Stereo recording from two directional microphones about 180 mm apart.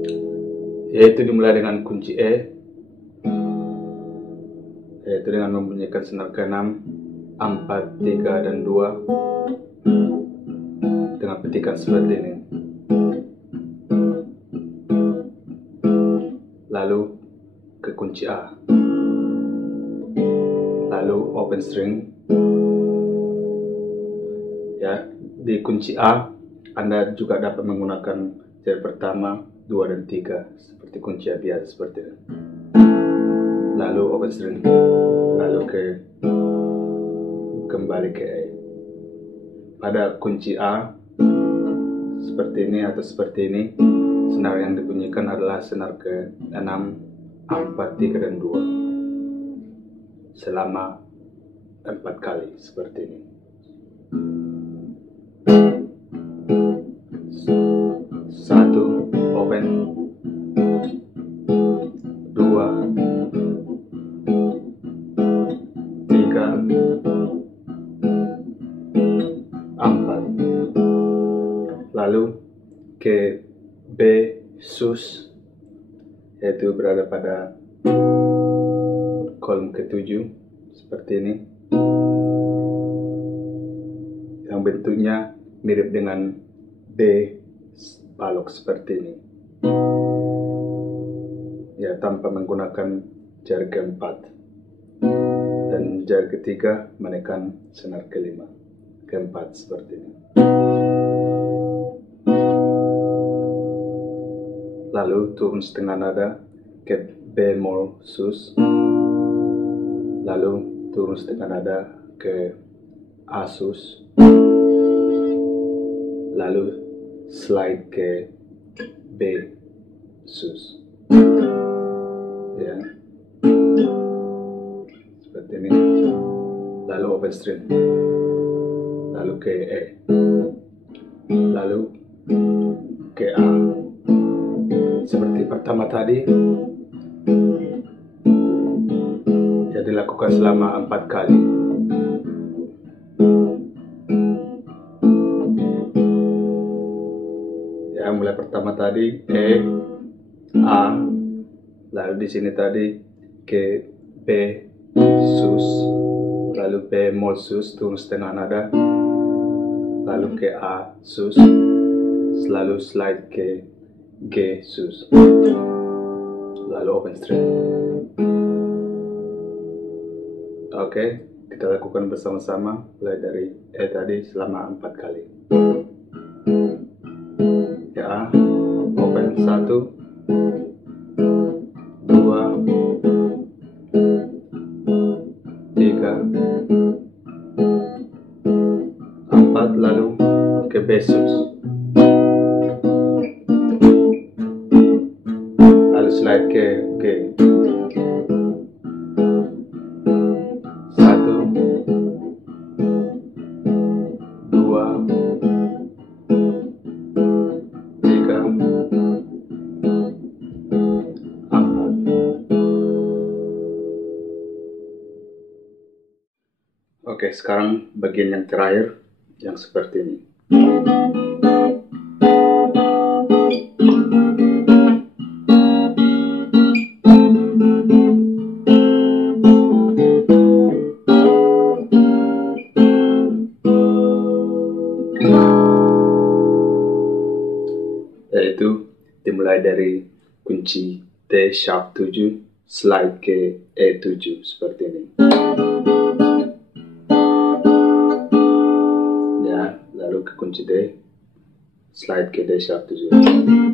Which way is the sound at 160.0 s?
5° right (ahead or behind).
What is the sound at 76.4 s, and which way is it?
Speech, centre (ahead or behind).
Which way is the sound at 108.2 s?
10° right (ahead or behind).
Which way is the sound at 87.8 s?
5° right (ahead or behind).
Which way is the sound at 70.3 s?
15° right (ahead or behind).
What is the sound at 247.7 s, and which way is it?
Music, 20° right (ahead or behind).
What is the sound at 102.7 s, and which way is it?
Music, centre (ahead or behind).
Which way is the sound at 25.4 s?
5° right (ahead or behind).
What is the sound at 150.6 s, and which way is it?
Music, 5° right (ahead or behind).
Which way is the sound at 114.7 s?
15° right (ahead or behind).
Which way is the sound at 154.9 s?
10° right (ahead or behind).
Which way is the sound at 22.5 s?
30° right (ahead or behind).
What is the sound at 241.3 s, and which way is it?
Speech, 10° right (ahead or behind).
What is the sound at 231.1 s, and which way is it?
Guitar, 20° right (ahead or behind).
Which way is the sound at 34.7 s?
20° right (ahead or behind).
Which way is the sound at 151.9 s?
5° right (ahead or behind).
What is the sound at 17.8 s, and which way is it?
Guitar, 10° right (ahead or behind).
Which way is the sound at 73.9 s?
5° right (ahead or behind).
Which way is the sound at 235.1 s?
20° right (ahead or behind).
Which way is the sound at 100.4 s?
10° right (ahead or behind).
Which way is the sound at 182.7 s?
15° right (ahead or behind).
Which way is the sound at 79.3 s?
5° right (ahead or behind).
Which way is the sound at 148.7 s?
5° right (ahead or behind).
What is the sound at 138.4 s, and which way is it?
Guitar, 15° right (ahead or behind).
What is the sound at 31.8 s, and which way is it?
Speech, 5° right (ahead or behind).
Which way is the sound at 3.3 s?
15° right (ahead or behind).